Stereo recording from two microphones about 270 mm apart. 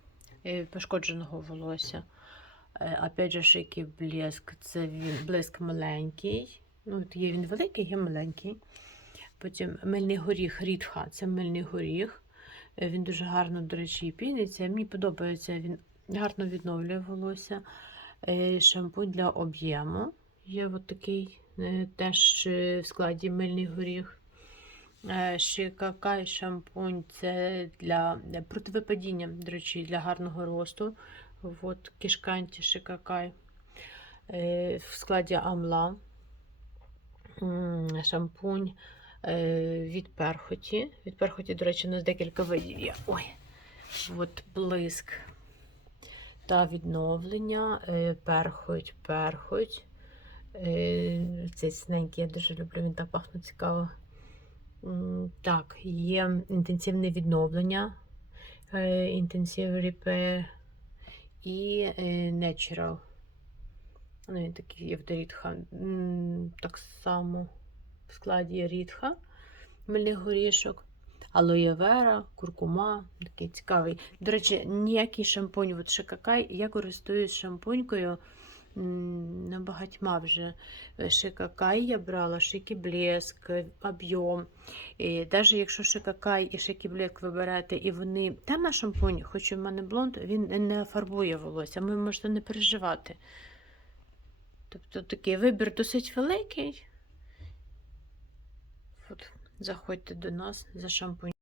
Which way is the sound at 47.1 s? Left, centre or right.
Centre.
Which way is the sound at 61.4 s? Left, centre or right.
Centre.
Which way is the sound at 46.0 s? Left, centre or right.
Centre.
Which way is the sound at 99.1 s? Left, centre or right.
Centre.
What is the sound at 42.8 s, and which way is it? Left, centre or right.
Speech, centre.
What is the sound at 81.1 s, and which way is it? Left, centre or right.
Speech, centre.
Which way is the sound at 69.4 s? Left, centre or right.
Centre.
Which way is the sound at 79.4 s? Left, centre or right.
Centre.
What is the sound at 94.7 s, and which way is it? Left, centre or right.
Speech, centre.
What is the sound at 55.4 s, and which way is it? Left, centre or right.
Speech, centre.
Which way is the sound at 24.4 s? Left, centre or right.
Centre.